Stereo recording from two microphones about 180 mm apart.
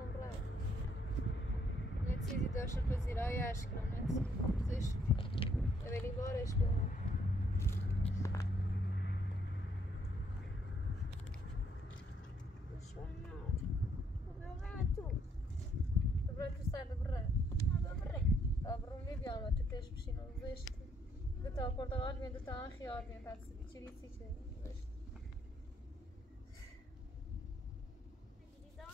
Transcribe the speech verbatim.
یه چیزی داشته پذیرای اشکرانه زش ولی بارش بمون تو سر بره بره می بیام تو پیش بشین و زشت دو تا پرتقال بیان دو تا آن خیار بیان پس چی ریسی چه زشت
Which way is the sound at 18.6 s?
20° left (ahead or behind).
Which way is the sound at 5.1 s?
30° left (ahead or behind).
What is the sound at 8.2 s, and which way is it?
Vehicle, 15° left (ahead or behind).